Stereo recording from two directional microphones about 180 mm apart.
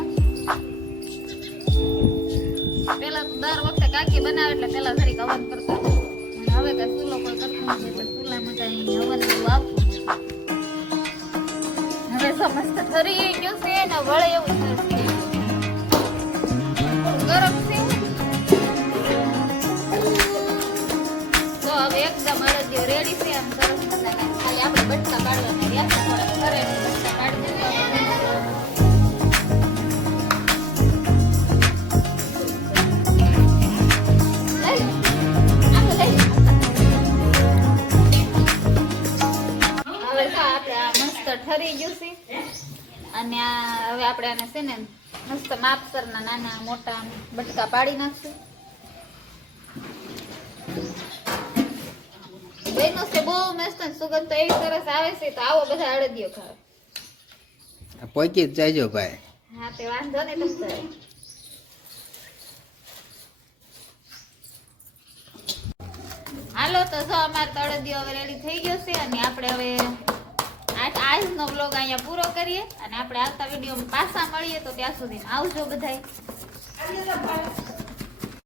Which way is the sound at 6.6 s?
5° right (ahead or behind).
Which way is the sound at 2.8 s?
5° right (ahead or behind).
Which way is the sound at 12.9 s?
5° right (ahead or behind).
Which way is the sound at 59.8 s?
5° right (ahead or behind).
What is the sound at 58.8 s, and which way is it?
Speech, 5° left (ahead or behind).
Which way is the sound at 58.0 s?
5° left (ahead or behind).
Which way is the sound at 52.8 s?
5° left (ahead or behind).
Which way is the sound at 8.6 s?
5° right (ahead or behind).